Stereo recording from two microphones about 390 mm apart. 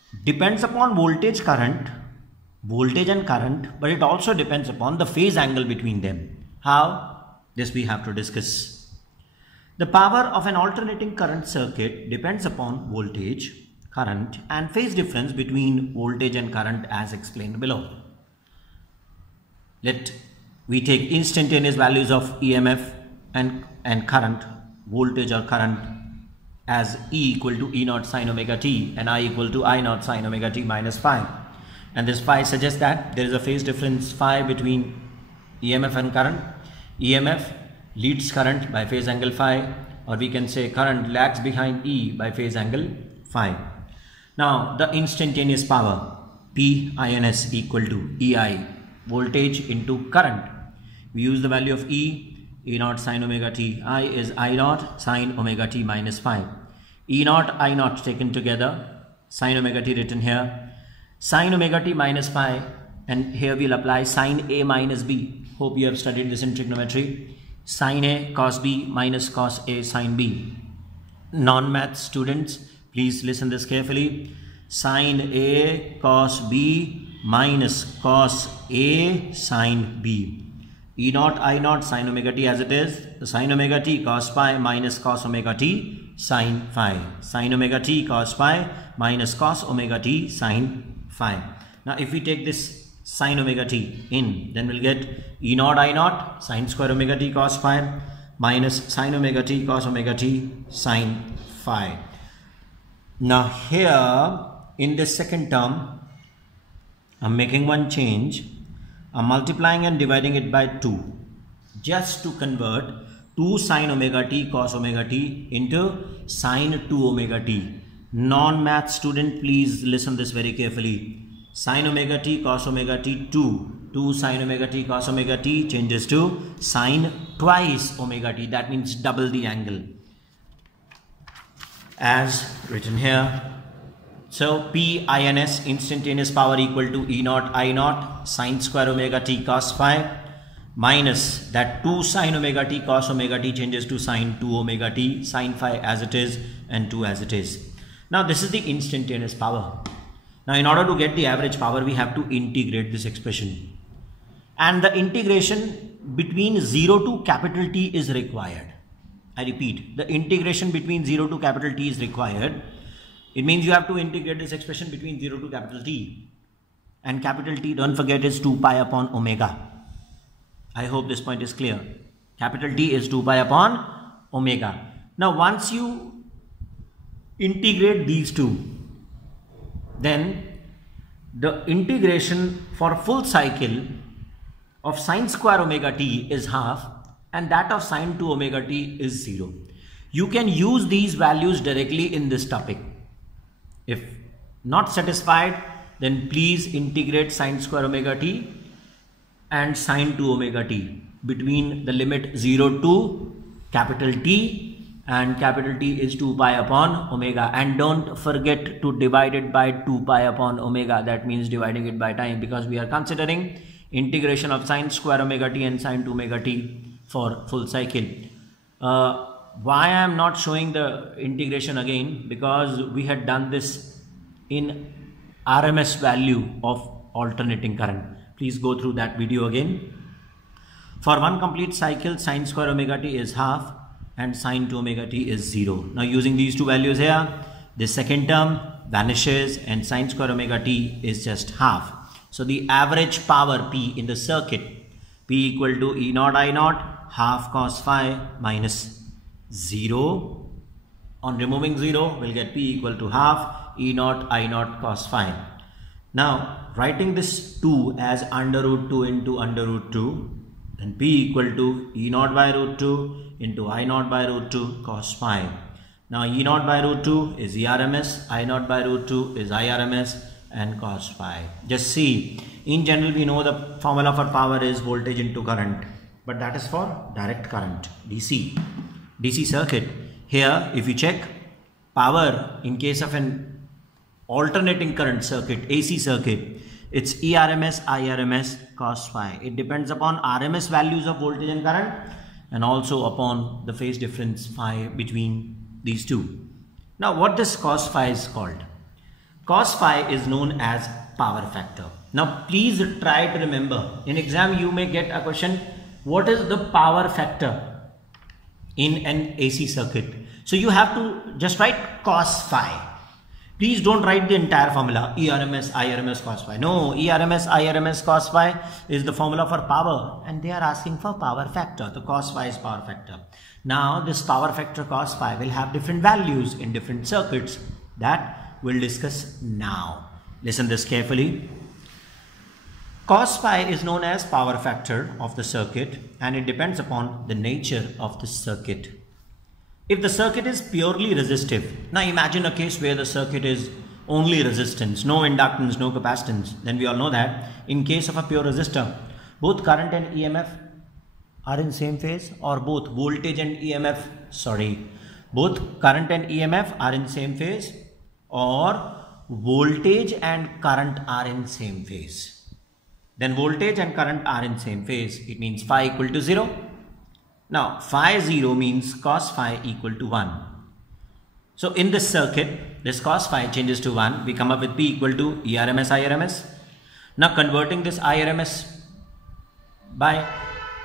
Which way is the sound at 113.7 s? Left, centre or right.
Right.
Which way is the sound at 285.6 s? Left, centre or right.
Centre.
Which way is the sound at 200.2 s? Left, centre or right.
Centre.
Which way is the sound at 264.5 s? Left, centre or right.
Centre.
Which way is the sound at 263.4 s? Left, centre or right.
Right.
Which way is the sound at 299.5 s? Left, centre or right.
Centre.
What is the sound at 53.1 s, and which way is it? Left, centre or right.
Speech, right.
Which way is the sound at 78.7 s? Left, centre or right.
Right.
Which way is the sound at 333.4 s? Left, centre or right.
Centre.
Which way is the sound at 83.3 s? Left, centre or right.
Right.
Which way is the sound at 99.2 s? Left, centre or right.
Centre.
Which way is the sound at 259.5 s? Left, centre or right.
Right.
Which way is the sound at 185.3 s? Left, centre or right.
Centre.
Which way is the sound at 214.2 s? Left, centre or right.
Centre.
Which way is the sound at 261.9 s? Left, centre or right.
Centre.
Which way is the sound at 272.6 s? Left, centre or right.
Right.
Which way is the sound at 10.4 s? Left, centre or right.
Right.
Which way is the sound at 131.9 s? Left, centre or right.
Centre.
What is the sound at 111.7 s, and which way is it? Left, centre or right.
A man's voice, centre.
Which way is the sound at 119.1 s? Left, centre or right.
Right.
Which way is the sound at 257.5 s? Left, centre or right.
Right.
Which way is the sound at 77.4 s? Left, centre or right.
Right.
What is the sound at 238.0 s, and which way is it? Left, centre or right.
A man's voice, centre.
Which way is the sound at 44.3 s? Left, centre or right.
Centre.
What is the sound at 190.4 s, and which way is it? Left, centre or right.
A man's voice, centre.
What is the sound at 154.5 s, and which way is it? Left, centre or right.
A man's voice, centre.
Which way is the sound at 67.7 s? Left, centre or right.
Centre.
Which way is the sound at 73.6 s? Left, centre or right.
Right.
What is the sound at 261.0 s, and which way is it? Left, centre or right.
A man's voice, centre.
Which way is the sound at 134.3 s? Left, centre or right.
Centre.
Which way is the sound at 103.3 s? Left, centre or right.
Centre.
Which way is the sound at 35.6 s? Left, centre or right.
Centre.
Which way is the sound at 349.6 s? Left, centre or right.
Right.